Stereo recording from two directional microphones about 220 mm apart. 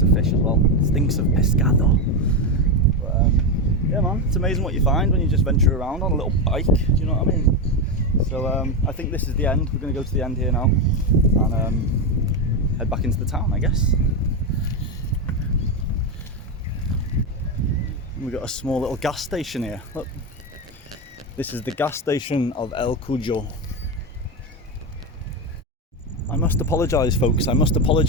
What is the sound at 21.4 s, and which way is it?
Speech, 10° left (ahead or behind).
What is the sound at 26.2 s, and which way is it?
Speech, 10° left (ahead or behind).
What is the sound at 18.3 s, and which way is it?
Speech, 5° left (ahead or behind).